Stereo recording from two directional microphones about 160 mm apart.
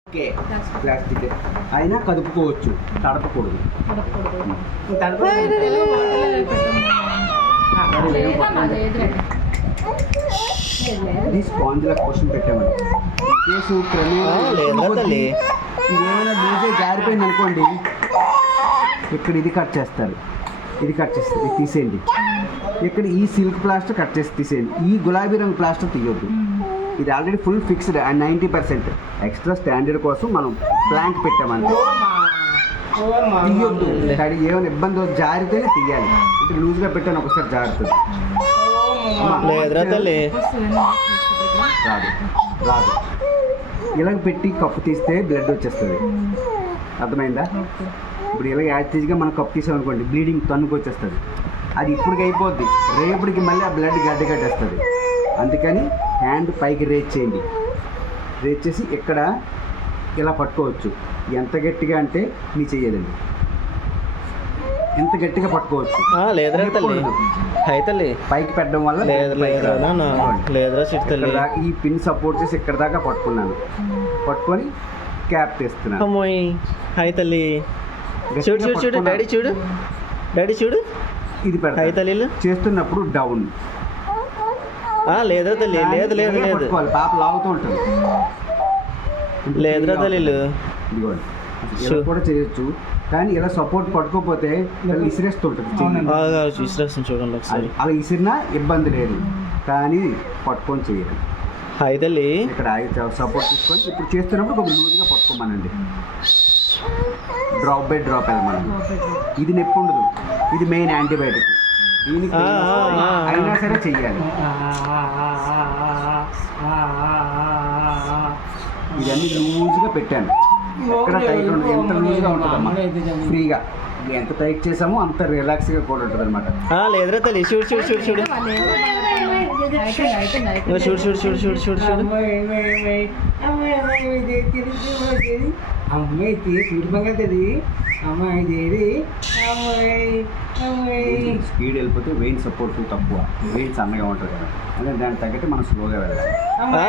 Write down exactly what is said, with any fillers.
Plastic అయినా కదుపుకోవచ్చు, తడపకూడదు. ఇది స్పాంజ్ల కోసం పెట్టామండి. కేసు ఏమైనా లూజే జారిపోయింది అనుకోండి, ఇక్కడ ఇది కట్ చేస్తారు, ఇది కట్ చేస్తారు, ఇది తీసేయండి. ఇక్కడ ఈ సిల్క్ ప్లాస్టర్ కట్ చేసి తీసేయండి. ఈ గులాబీ రంగు ప్లాస్టర్ తీయొద్దు. ఇది already full fixed and ninety percent extra standard కోసం మనం ప్లాంక్ పెట్టామంటే తీయొద్దు. కానీ ఏమైనా ఇబ్బంది జారితేనే తీయాలి. అంటే లూజ్గా పెట్టాను ఒకసారి జారుతుంది. రాదు రాదు ఇలాగ పెట్టి కప్పు తీస్తే బ్లడ్ వచ్చేస్తుంది. అర్థమైందా? ఇప్పుడు ఇలాగ యాక్టివ్గా మనం కప్పు తీసామనుకోండి, బ్లీడింగ్ తన్నుకు వచ్చేస్తుంది. అది ఇప్పటికి అయిపోద్ది, రేపటికి మళ్ళీ ఆ బ్లడ్ గడ్డ కట్టేస్తుంది. అందుకని హ్యాండ్ పైకి రేజ్ చేయండి. రేజ్ చేసి ఇక్కడ ఇలా పట్టుకోవచ్చు. ఎంత గట్టిగా అంటే మీ చెయ్యాలండి, ఎంత గట్టిగా పట్టుకోవచ్చు. పైకి పెట్టడం వల్ల ఈ పిన్ సపోర్ట్ చేసి ఇక్కడ దాకా పట్టుకున్నాను. పట్టుకొని క్యాప్ తీస్తున్నాను. చూడు చూడు చూడు డాడీ చూడు డాడీ చూడు ఇది పెడతాను. చేస్తున్నప్పుడు డౌన్ లేదురా తల్లి, లేదు లేదు లేదు పాప లాగుతూ ఉంటుంది. లేదురా తల్లి కూడా చేయొచ్చు, కానీ ఇలా సపోర్ట్ పట్టుకోకపోతే ఇసిరేస్తుంటుంది. ఇసిరేస్తుంది చూడండి ఒకసారి. అలా ఇసిరినా ఇబ్బంది లేదు, కానీ పట్టుకొని చేయాలి. హాయ్ తల్లి ఇక్కడ సపోర్ట్ తీసుకొని ఇప్పుడు చేస్తున్నప్పుడు కొంచెం లూజ్గా పట్టుకోమనండి. డ్రాప్ బై డ్రాప్ వెళ్ళమని. ఇది నొప్పి ఉండదు, ఇది మెయిన్ యాంటీబయాటిక్. దీనికి అయినా సరే చెయ్యాలి. ఇవన్నీ లూజ్గా పెట్టాను. ఎక్కడ టైట్ ఉండదు, ఎంత లూజ్గా ఉంటుందమ్మా ఫ్రీగా. ఎంత టైట్ చేసామో అంత రిలాక్స్గా కూడా ఉంటుంది అనమాట. లేదురా తల్లి చూడు చూడు చూడు చూడు చూడు చూడు చూడు చూడు చూడు చూడు అమ్మాయి చూడమంగది అమ్మాయి చేరి స్పీడ్ వెళ్ళిపోతే వెయిన్ సపోర్ట్ తక్కువ, వెయిన్ సన్నగా ఉంటుంది కదా, అంటే దానికి తగ్గట్టు మనం స్లోగా వెళ్ళాలి.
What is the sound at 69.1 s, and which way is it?
Speech, 45° left (ahead or behind).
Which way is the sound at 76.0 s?
35° left (ahead or behind).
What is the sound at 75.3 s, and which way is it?
Speech, 15° left (ahead or behind).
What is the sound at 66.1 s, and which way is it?
Speech, 40° left (ahead or behind).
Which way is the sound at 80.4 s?
45° left (ahead or behind).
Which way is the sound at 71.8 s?
15° left (ahead or behind).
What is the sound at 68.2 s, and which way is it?
Speech, 20° left (ahead or behind).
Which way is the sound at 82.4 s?
15° left (ahead or behind).